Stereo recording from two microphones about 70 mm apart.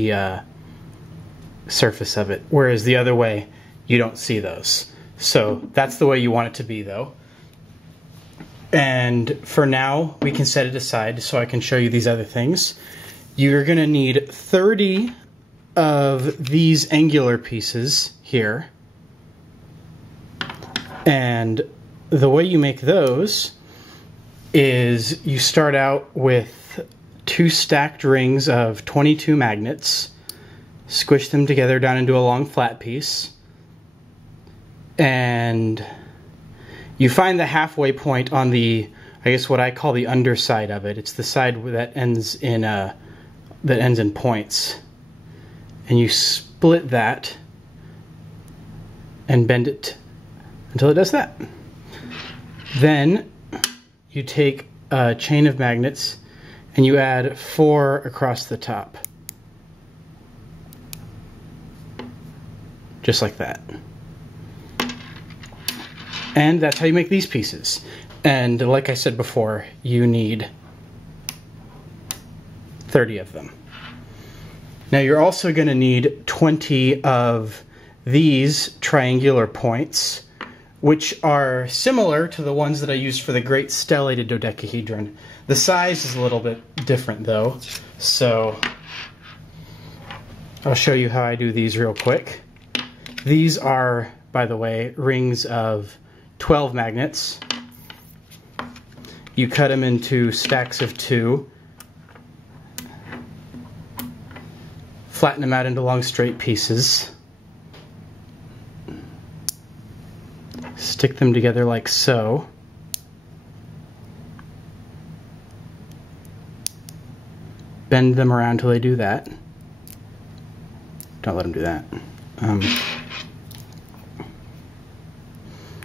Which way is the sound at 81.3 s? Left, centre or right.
Centre.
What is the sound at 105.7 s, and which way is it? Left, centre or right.
Speech, left.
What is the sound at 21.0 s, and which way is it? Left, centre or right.
Speech, right.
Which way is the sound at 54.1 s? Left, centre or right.
Centre.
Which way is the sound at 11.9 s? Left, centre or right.
Right.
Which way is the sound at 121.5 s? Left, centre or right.
Centre.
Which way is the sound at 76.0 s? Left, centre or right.
Left.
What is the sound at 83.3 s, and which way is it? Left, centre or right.
Speech, left.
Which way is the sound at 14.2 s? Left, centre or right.
Right.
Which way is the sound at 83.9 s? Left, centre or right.
Left.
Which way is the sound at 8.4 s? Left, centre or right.
Centre.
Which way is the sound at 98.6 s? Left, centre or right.
Centre.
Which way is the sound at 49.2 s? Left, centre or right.
Centre.